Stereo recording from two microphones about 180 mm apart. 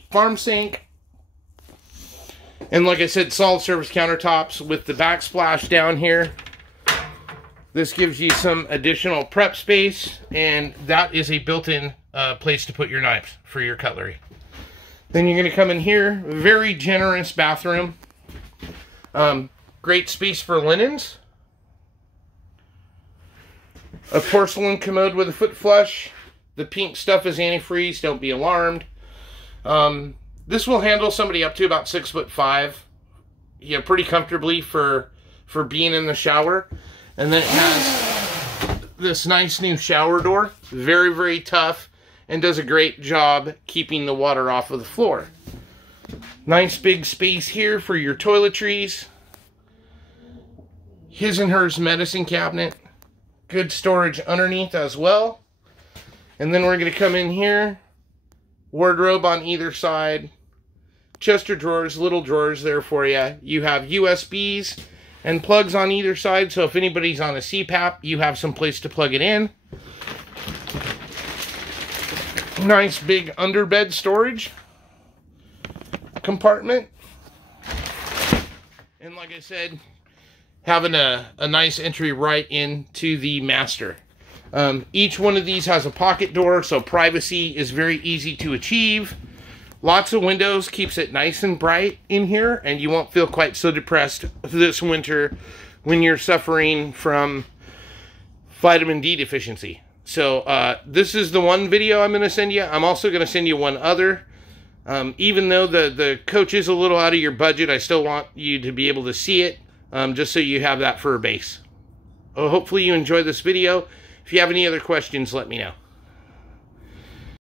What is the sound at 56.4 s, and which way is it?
Speech, 5° right (ahead or behind).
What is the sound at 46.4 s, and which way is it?
Speech, 10° right (ahead or behind).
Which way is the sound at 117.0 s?
Centre (ahead or behind).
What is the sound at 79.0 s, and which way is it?
Speech, centre (ahead or behind).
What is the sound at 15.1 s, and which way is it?
Speech, 10° right (ahead or behind).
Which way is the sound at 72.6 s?
5° left (ahead or behind).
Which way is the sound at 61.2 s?
5° right (ahead or behind).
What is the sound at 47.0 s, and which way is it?
Speech, 10° right (ahead or behind).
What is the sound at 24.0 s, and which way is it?
Speech, 5° right (ahead or behind).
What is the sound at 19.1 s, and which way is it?
Speech, 10° right (ahead or behind).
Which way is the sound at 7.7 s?
15° left (ahead or behind).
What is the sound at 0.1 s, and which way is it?
Speech, 20° right (ahead or behind).